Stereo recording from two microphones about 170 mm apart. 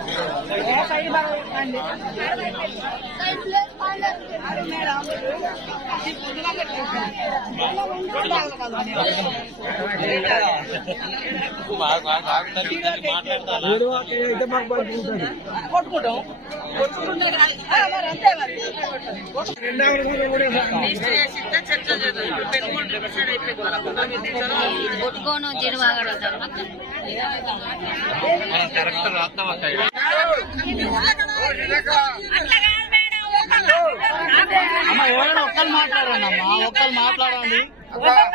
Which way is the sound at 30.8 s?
65° right (ahead or behind).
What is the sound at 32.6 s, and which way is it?
Chatter, 55° right (ahead or behind).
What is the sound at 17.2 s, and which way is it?
Speech, 30° right (ahead or behind).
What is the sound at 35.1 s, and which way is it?
A man's voice, 10° left (ahead or behind).